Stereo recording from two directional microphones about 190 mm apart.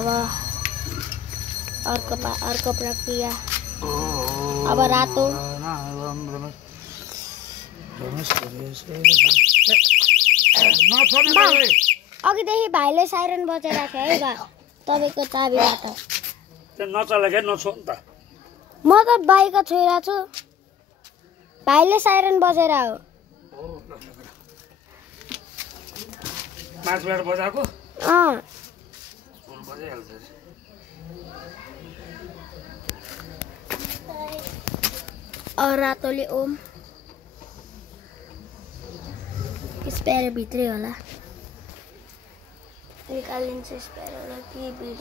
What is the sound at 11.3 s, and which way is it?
A woman's voice, 10° right (ahead or behind).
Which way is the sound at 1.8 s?
15° right (ahead or behind).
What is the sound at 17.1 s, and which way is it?
Speech, 10° right (ahead or behind).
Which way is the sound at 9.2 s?
Centre (ahead or behind).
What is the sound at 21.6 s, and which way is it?
A woman's voice, 10° right (ahead or behind).